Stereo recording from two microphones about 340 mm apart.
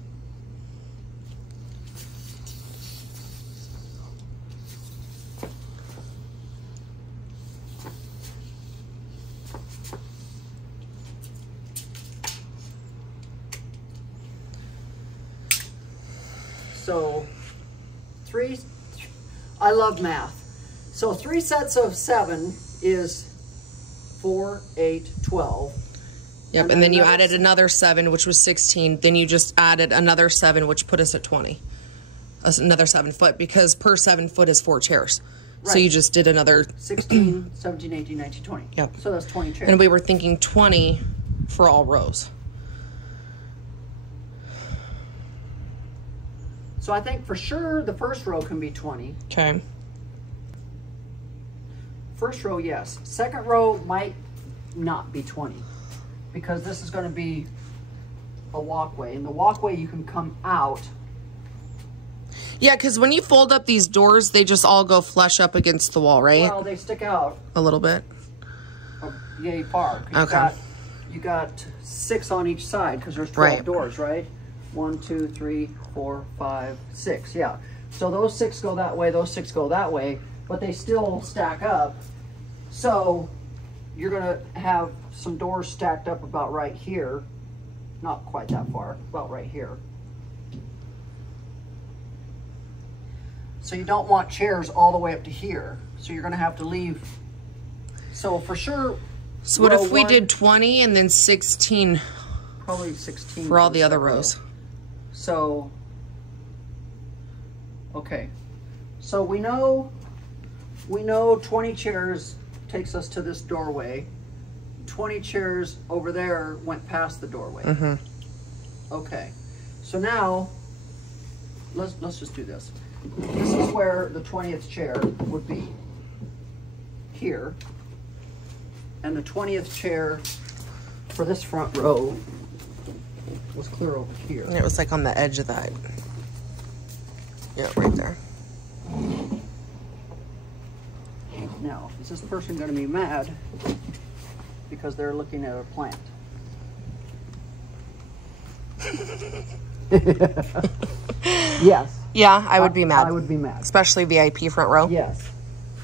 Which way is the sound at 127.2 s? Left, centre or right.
Centre.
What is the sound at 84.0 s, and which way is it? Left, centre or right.
Speech, centre.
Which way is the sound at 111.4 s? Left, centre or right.
Centre.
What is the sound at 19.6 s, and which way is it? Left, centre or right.
A woman's voice, centre.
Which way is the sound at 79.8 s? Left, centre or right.
Centre.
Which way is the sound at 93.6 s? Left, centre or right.
Centre.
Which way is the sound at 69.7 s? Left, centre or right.
Centre.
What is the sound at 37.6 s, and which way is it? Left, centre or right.
A woman's voice, centre.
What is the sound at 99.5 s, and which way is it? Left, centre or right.
Speech, centre.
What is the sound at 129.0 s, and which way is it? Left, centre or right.
Speech, centre.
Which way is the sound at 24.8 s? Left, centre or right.
Centre.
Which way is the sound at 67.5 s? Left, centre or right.
Centre.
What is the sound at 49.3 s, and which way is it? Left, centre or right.
A woman's voice, centre.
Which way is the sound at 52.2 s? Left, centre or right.
Centre.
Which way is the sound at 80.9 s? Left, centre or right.
Centre.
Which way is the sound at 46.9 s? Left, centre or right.
Centre.